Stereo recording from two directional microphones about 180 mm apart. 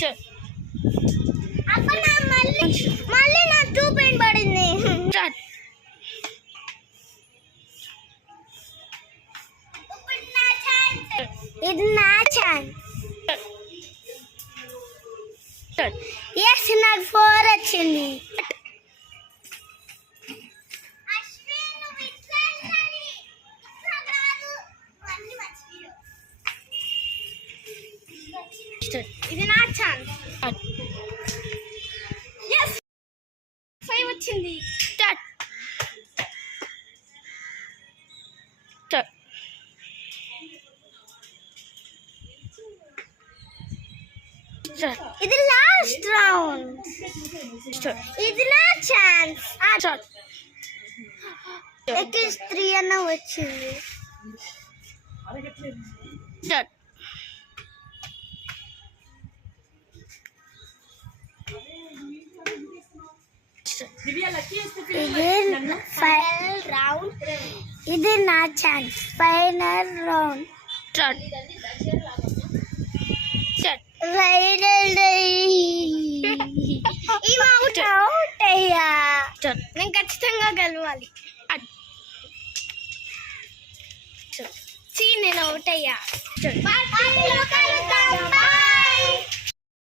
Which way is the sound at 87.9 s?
Centre (ahead or behind).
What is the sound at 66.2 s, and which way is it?
A child's voice, 40° left (ahead or behind).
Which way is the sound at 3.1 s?
10° left (ahead or behind).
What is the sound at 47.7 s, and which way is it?
A child's voice, centre (ahead or behind).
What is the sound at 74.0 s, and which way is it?
Child singing, 15° left (ahead or behind).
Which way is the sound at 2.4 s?
Centre (ahead or behind).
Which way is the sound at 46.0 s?
10° left (ahead or behind).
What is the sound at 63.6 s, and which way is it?
Music, centre (ahead or behind).